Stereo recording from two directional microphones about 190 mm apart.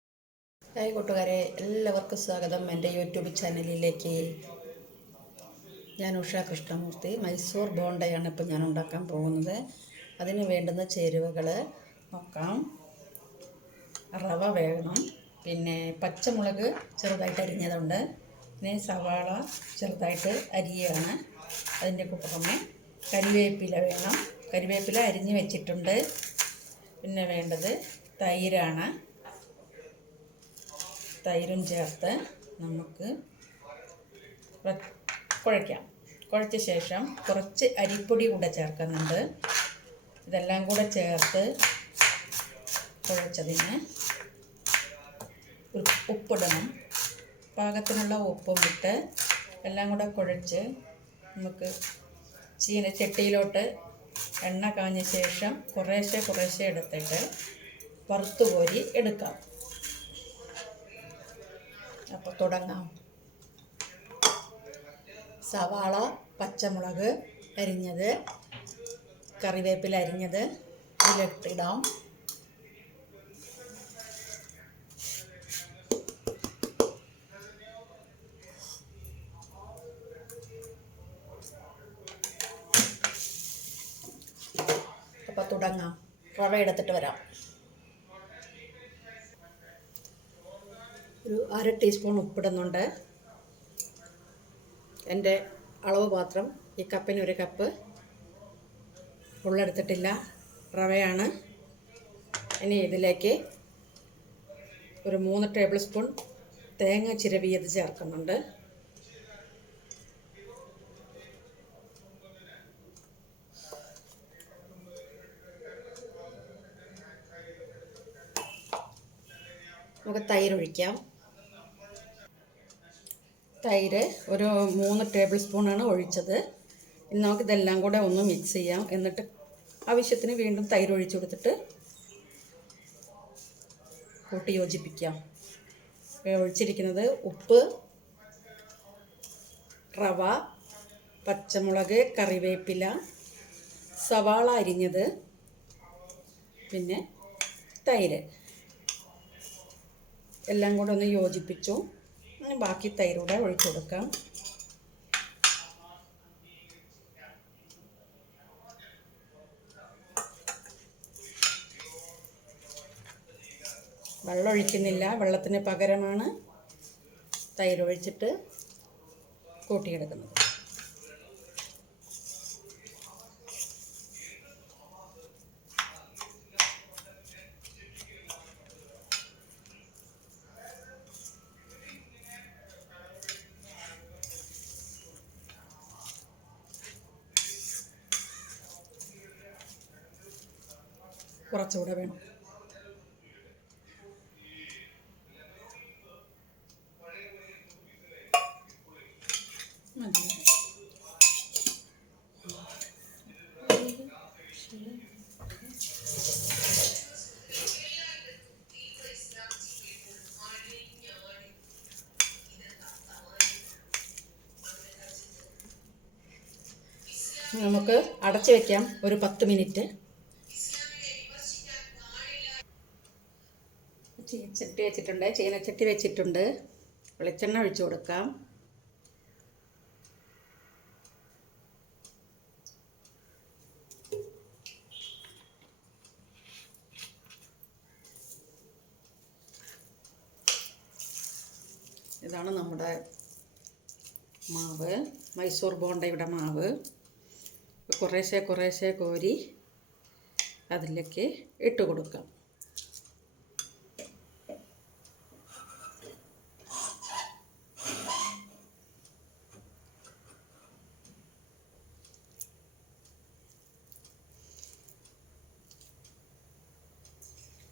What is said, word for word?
Hi കൂട്ടുകാരെ, എല്ലാവർക്കും സ്വാഗതം എൻ്റെ യൂട്യൂബ് ചാനലിലേക്ക്. ഞാൻ ഉഷ കൃഷ്ണമൂർത്തി. മൈസൂർ ബോണ്ടയാണ് ഇപ്പോൾ ഞാൻ ഉണ്ടാക്കാൻ പോകുന്നത്. അതിന് വേണ്ടുന്ന ചേരുവകൾ നോക്കാം. റവ വേണം, പിന്നെ പച്ചമുളക് ചെറുതായിട്ട് അരിഞ്ഞതുണ്ട്, പിന്നെ സവാള ചെറുതായിട്ട് അരിയാണ്. അതിൻ്റെ പുറമെ കരിവേപ്പില വേണം. കരിവേപ്പില അരിഞ്ഞ് വെച്ചിട്ടുണ്ട്. പിന്നെ വേണ്ടത് തൈരാണ്. തൈരും ചേർത്ത് നമുക്ക് കുഴയ്ക്കാം. കുഴച്ച ശേഷം കുറച്ച് അരിപ്പൊടി കൂടെ ചേർക്കുന്നുണ്ട്. ഇതെല്ലാം കൂടെ ചേർത്ത് കുഴച്ചതിന് ഉപ്പിടണം. പാകത്തിനുള്ള ഉപ്പും ഇട്ട് എല്ലാം കൂടെ കുഴച്ച് നമുക്ക് ചീനച്ചട്ടിയിലോട്ട് എണ്ണ കാഞ്ഞ ശേഷം കുറേശ്ശെ കുറേശ്ശെ എടുത്തിട്ട് വറുത്ത് കോരി എടുക്കാം. അപ്പോൾ തുടങ്ങാം. സവാള, പച്ചമുളക് അരിഞ്ഞത്, കറിവേപ്പില അരിഞ്ഞത് ഇതിലിട്ടിടാം. അപ്പോൾ തുടങ്ങാം. റവ എടുത്തിട്ട് വരാം. ഒരു അര ടീസ്പൂൺ ഉപ്പിടുന്നുണ്ട്. എൻ്റെ അളവ് പാത്രം ഈ കപ്പിന് ഒരു കപ്പ് ഉള്ളെടുത്തിട്ടില്ല, റവയാണ്. ഇനി ഇതിലേക്ക് ഒരു മൂന്ന് ടേബിൾ സ്പൂൺ തേങ്ങ ചിരവിയത് ചേർക്കുന്നുണ്ട്. നമുക്ക് തൈരൊഴിക്കാം. തൈര് ഒരു മൂന്ന് ടേബിൾ സ്പൂണാണ് ഒഴിച്ചത്. ഇനി നമുക്കിതെല്ലാം കൂടെ ഒന്ന് മിക്സ് ചെയ്യാം. എന്നിട്ട് ആവശ്യത്തിന് വീണ്ടും തൈര് ഒഴിച്ചു കൊടുത്തിട്ട് കൂട്ടി യോജിപ്പിക്കാം. ഒഴിച്ചിരിക്കുന്നത് ഉപ്പ്, റവ, പച്ചമുളക്, കറിവേപ്പില, സവാള അരിഞ്ഞത്, പിന്നെ തൈര് എല്ലാം കൂടെ ഒന്ന് യോജിപ്പിച്ചു. ബാക്കി തൈരൂടെ ഒഴിച്ചു കൊടുക്കാം. വെള്ളം ഒഴിക്കുന്നില്ല, വെള്ളത്തിന് പകരമാണ് തൈര് ഒഴിച്ചിട്ട് കൂട്ടിയെടുക്കുന്നത്. കുറച്ചുകൂടെ വേണം. നമുക്ക് അടച്ചു വയ്ക്കാം ഒരു പത്ത് മിനിറ്റ്. ചീനച്ചട്ടി വെച്ചിട്ടുണ്ട്. ചീനച്ചട്ടി വെച്ചിട്ടുണ്ട്. വെളിച്ചെണ്ണ ഒഴിച്ചു കൊടുക്കാം. ഇതാണ് നമ്മുടെ മാവ്, മൈസൂർ ബോണ്ടയുടെ മാവ്. കുറേശ്ശെ കുറേശ്ശെ കോരി അതിലേക്ക് ഇട്ട് കൊടുക്കാം.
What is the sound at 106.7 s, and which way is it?
Speech, 50° right (ahead or behind).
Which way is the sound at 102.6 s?
50° right (ahead or behind).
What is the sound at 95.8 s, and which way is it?
Speech, 45° right (ahead or behind).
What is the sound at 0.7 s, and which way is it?
Speech, 45° right (ahead or behind).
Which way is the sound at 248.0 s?
60° right (ahead or behind).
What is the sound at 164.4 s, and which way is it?
Speech, 45° right (ahead or behind).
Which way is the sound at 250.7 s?
60° right (ahead or behind).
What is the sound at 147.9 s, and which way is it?
Speech, 45° right (ahead or behind).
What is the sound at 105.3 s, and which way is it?
Speech, 50° right (ahead or behind).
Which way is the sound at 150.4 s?
45° right (ahead or behind).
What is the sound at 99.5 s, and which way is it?
Speech, 50° right (ahead or behind).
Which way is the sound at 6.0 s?
50° right (ahead or behind).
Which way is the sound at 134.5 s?
45° right (ahead or behind).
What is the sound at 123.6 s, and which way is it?
Speech, 40° right (ahead or behind).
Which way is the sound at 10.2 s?
40° right (ahead or behind).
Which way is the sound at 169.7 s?
40° right (ahead or behind).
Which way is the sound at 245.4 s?
55° right (ahead or behind).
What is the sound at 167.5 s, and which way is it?
Speech, 45° right (ahead or behind).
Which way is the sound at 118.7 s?
15° right (ahead or behind).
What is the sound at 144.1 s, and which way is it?
Speech, 45° right (ahead or behind).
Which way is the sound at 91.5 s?
45° right (ahead or behind).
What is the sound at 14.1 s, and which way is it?
Speech, 50° right (ahead or behind).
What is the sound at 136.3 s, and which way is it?
Speech, 45° right (ahead or behind).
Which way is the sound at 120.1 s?
40° right (ahead or behind).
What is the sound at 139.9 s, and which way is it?
Speech, 45° right (ahead or behind).